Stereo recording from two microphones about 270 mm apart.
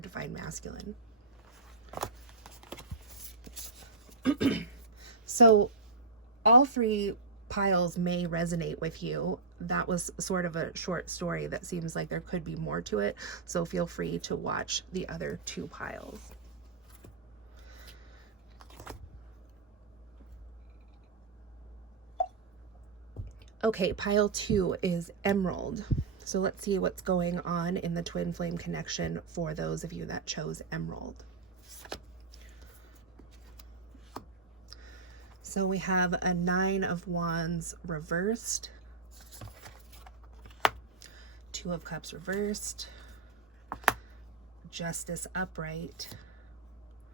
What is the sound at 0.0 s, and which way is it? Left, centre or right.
Speech, centre.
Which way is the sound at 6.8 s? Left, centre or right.
Right.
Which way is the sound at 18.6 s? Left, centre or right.
Centre.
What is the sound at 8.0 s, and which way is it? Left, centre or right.
Speech, centre.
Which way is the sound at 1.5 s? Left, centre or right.
Centre.